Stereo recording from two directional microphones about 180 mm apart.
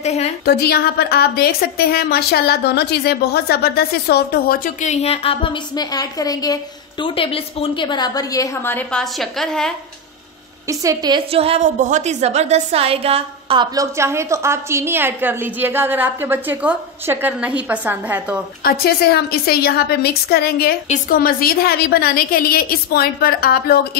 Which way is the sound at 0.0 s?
35° left (ahead or behind).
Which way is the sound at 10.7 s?
20° right (ahead or behind).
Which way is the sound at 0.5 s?
60° left (ahead or behind).